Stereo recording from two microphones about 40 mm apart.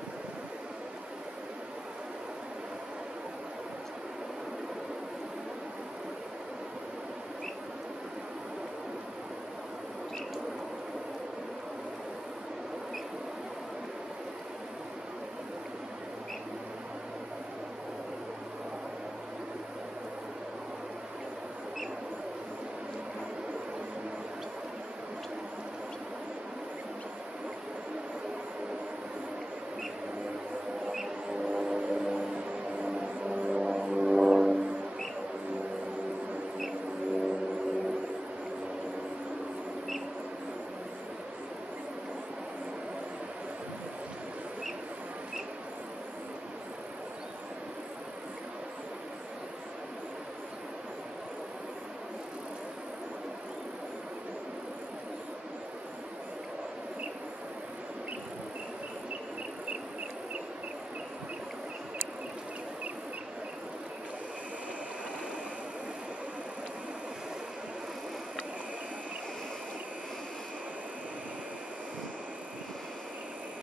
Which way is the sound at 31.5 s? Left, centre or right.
Right.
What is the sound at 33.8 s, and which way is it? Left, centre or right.
Vehicle, centre.